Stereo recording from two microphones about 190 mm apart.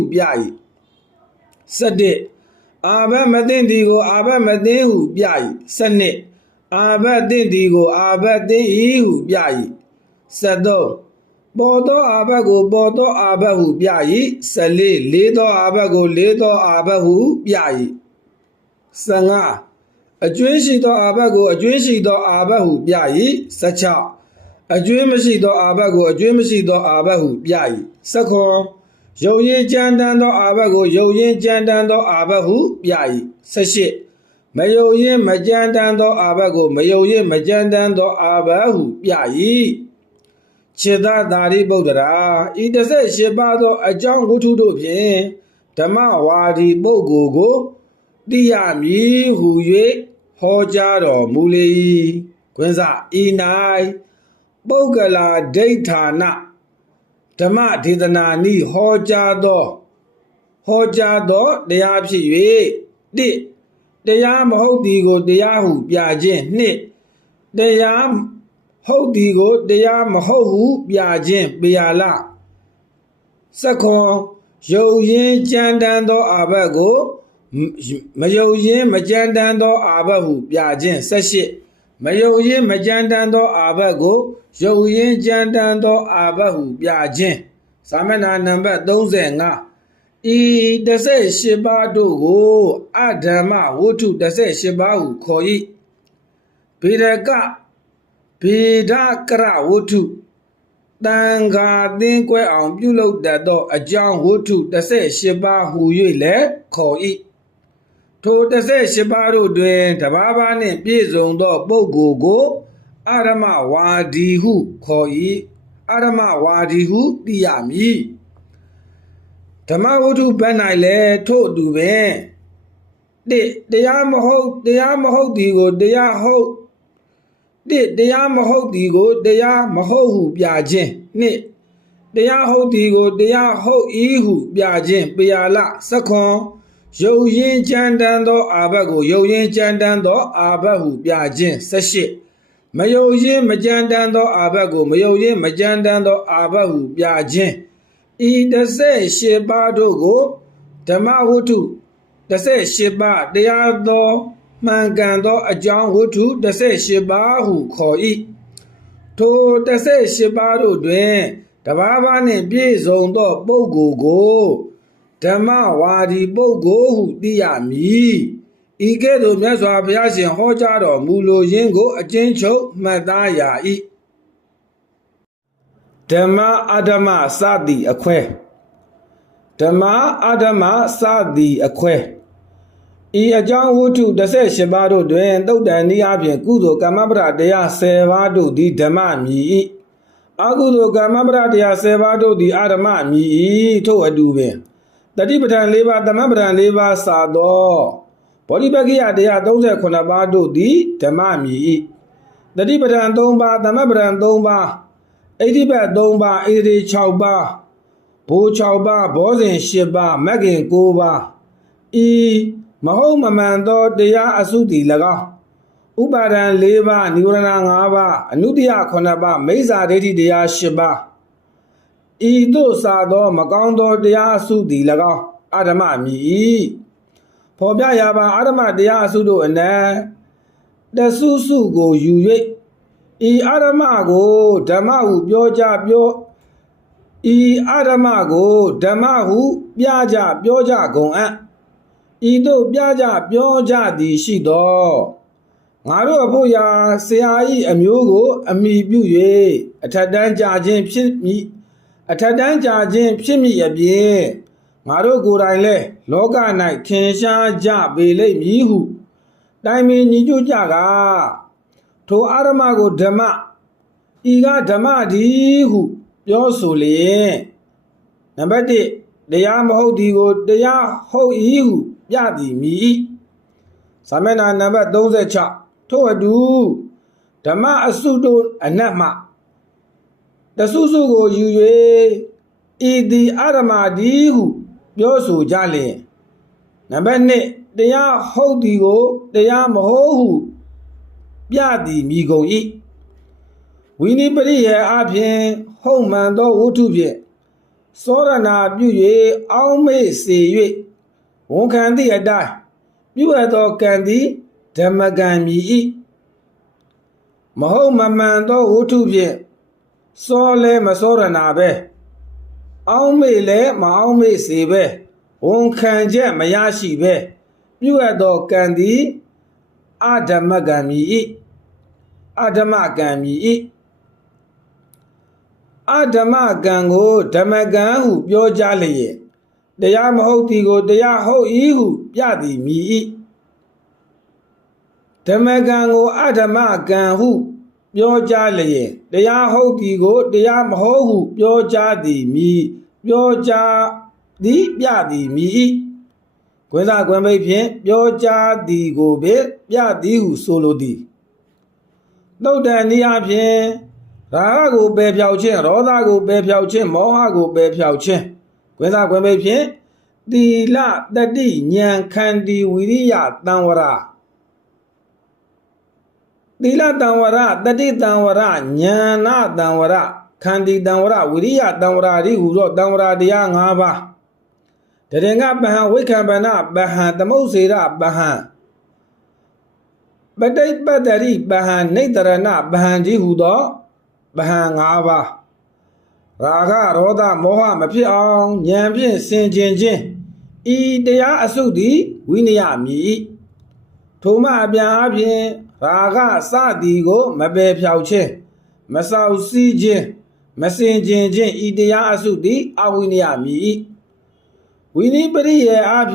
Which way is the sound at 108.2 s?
50° left (ahead or behind).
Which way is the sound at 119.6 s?
50° left (ahead or behind).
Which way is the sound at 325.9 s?
65° left (ahead or behind).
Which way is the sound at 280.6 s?
65° left (ahead or behind).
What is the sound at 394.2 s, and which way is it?
Speech, 65° left (ahead or behind).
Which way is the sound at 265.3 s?
60° left (ahead or behind).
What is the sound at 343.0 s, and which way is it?
A man's voice, 60° left (ahead or behind).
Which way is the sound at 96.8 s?
50° left (ahead or behind).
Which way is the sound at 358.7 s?
65° left (ahead or behind).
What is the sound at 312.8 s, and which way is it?
Speech, 60° left (ahead or behind).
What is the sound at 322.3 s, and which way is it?
Speech, 65° left (ahead or behind).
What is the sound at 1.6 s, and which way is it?
Music, 50° left (ahead or behind).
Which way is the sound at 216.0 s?
65° left (ahead or behind).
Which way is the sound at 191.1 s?
65° left (ahead or behind).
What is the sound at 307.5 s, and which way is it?
A man's voice, 65° left (ahead or behind).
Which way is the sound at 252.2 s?
65° left (ahead or behind).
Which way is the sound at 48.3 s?
50° left (ahead or behind).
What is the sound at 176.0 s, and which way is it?
A man's voice, 70° left (ahead or behind).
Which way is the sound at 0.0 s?
45° left (ahead or behind).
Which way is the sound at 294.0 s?
65° left (ahead or behind).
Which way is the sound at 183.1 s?
65° left (ahead or behind).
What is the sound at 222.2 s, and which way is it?
A man's voice, 65° left (ahead or behind).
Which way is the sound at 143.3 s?
50° left (ahead or behind).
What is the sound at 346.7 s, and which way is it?
A man's voice, 70° left (ahead or behind).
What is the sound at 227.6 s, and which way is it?
A man's voice, 65° left (ahead or behind).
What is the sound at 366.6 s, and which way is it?
Speech, 65° left (ahead or behind).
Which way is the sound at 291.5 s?
65° left (ahead or behind).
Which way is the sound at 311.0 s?
65° left (ahead or behind).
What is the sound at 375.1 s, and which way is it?
Speech, 65° left (ahead or behind).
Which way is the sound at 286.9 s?
65° left (ahead or behind).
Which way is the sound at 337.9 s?
60° left (ahead or behind).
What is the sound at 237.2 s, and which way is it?
A man's voice, 65° left (ahead or behind).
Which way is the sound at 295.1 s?
65° left (ahead or behind).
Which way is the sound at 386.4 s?
65° left (ahead or behind).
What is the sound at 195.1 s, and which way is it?
A man's voice, 65° left (ahead or behind).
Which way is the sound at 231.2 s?
60° left (ahead or behind).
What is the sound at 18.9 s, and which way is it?
Music, 50° left (ahead or behind).